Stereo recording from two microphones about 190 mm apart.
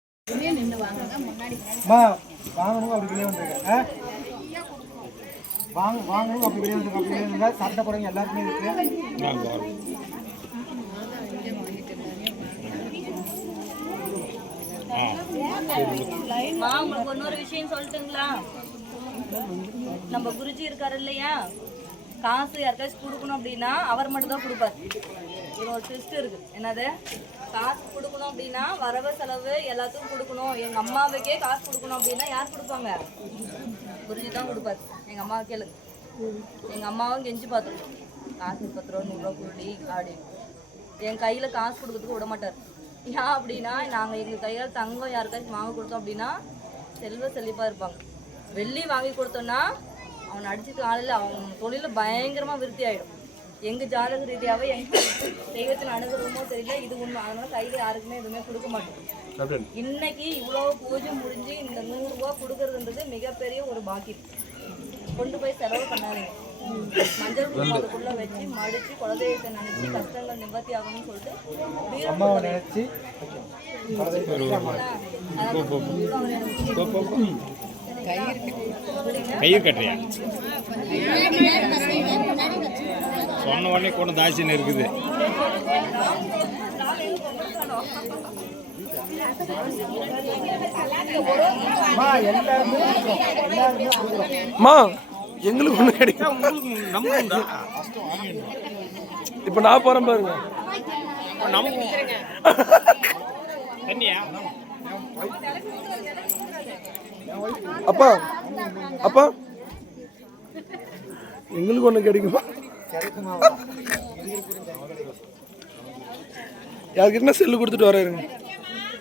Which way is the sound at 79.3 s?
45° right (ahead or behind).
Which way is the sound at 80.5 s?
60° right (ahead or behind).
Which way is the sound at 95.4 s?
5° left (ahead or behind).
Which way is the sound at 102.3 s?
Centre (ahead or behind).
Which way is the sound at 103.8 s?
40° right (ahead or behind).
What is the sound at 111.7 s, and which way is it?
A man's voice, 5° right (ahead or behind).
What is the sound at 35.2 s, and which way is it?
A woman's voice, centre (ahead or behind).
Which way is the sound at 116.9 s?
5° right (ahead or behind).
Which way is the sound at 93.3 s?
50° right (ahead or behind).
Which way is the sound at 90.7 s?
45° right (ahead or behind).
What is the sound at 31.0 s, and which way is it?
A woman's voice, 5° right (ahead or behind).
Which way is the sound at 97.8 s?
50° right (ahead or behind).